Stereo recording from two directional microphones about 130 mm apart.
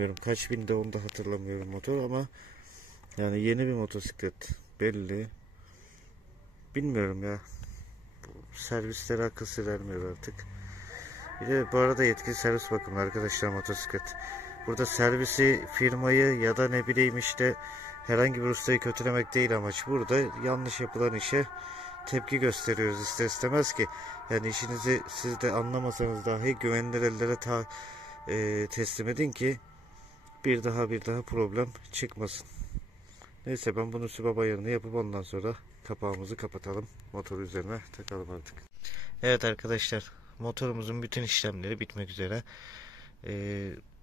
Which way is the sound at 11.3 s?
25° right (ahead or behind).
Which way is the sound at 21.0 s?
45° right (ahead or behind).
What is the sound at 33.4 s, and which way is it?
Speech, 45° right (ahead or behind).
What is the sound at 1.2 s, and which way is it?
Speech, 90° right.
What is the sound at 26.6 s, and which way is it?
Speech, 45° right (ahead or behind).